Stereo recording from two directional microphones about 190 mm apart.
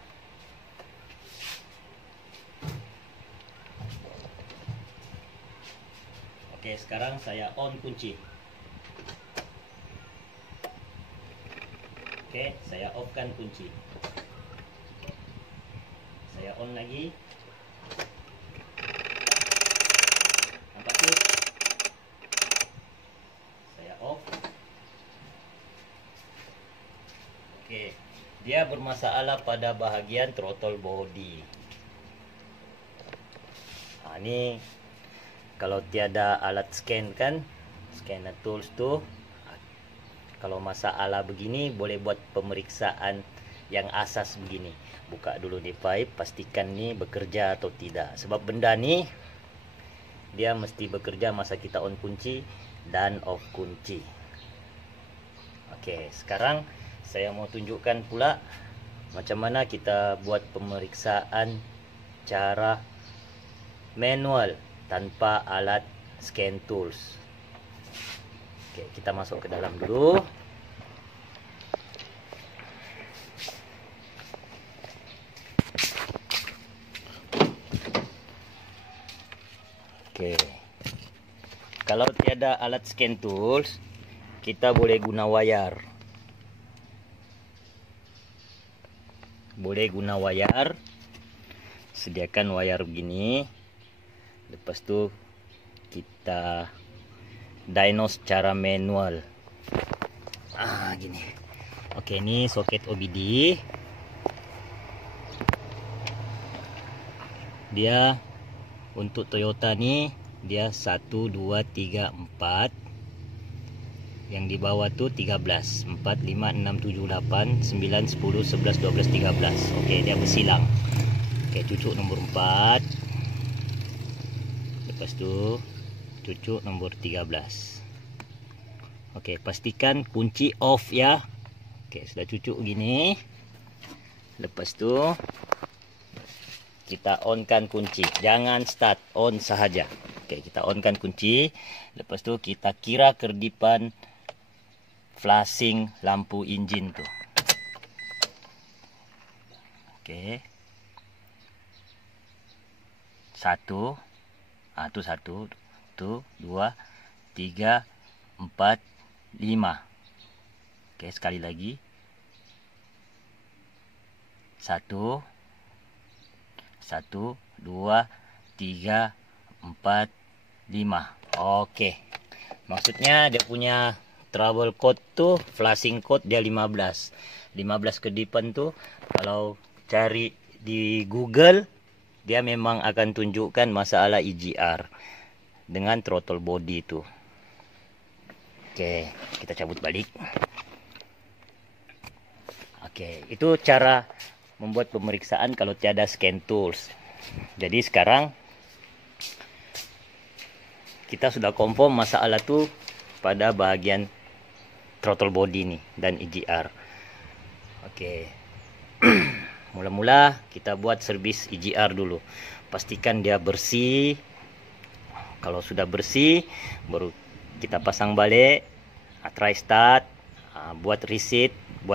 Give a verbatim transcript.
Oke, sekarang saya on kunci. Oke, saya off-kan kunci. Saya on lagi. Nampak tuh? Saya off. Oke, dia bermasalah pada bahagian throttle body. Nah, ini kalau tiada alat scan kan, scanner tools tuh, kalau masalah begini boleh buat pemeriksaan yang asas begini. Buka dulu di pipe, pastikan nih bekerja atau tidak. Sebab benda nih dia mesti bekerja masa kita on kunci dan off kunci. Oke, sekarang saya mau tunjukkan pula macam mana kita buat pemeriksaan cara manual tanpa alat scan tools. Oke, kita masuk ke dalam dulu. Oke, kalau tiada alat scan tools, kita boleh guna wayar. Boleh guna wayar. Sediakan wayar begini. Lepas tu kita diagnose secara manual. Ah, gini. Oke, ini soket O B D. Dia untuk Toyota nih, dia satu, dua, tiga, empat. Yang di bawah tuh tiga belas. empat, lima, enam, tujuh, delapan, sembilan, sepuluh, sebelas, dua belas, tiga belas. Oke, dia bersilang. Oke, cucuk nomor empat. Lepas tu cucuk nomor tiga belas. Oke, pastikan kunci off ya. Oke, sudah cucuk gini. Lepas tu kita onkan kunci. Jangan start, on sahaja. Oke, kita onkan kunci. Lepas tu kita kira kerdipan flashing lampu enjin tu. Oke. Satu. Ah, tu satu, tu dua, tiga, empat, lima. Oke, sekali lagi. Satu, satu, dua, tiga, empat, lima. Oke, maksudnya dia punya trouble code tuh, flashing code dia lima belas. lima belas kedipan tuh, kalau cari di Google, dia memang akan tunjukkan masalah E G R dengan throttle body itu. Oke, kita cabut balik. Oke, itu cara membuat pemeriksaan kalau tiada scan tools. Jadi sekarang kita sudah confirm masalah tuh pada bahagian throttle body nih dan E G R. Oke. Mula-mula kita buat servis E G R dulu. Pastikan dia bersih. Kalau sudah bersih, baru kita pasang balik. Try start. Buat reset. Buat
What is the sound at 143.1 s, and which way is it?
Speech, 30° left (ahead or behind).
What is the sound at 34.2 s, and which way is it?
Speech, 10° right (ahead or behind).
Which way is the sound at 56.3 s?
5° right (ahead or behind).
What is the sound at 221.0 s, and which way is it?
Speech, centre (ahead or behind).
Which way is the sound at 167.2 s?
5° left (ahead or behind).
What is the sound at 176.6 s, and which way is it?
Speech, 20° left (ahead or behind).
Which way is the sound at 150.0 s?
35° left (ahead or behind).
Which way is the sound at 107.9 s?
25° left (ahead or behind).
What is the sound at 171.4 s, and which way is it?
Speech, 25° left (ahead or behind).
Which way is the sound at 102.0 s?
40° left (ahead or behind).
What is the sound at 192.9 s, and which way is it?
Speech, centre (ahead or behind).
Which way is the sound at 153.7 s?
5° left (ahead or behind).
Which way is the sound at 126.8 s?
45° left (ahead or behind).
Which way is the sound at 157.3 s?
30° left (ahead or behind).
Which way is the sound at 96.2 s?
10° left (ahead or behind).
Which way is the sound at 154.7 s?
30° left (ahead or behind).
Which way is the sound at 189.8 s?
5° left (ahead or behind).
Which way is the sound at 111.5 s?
45° left (ahead or behind).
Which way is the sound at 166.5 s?
30° left (ahead or behind).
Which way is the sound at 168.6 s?
30° left (ahead or behind).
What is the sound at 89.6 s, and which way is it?
Speech, 10° left (ahead or behind).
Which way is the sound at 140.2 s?
30° left (ahead or behind).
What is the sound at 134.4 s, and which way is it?
Speech, 15° left (ahead or behind).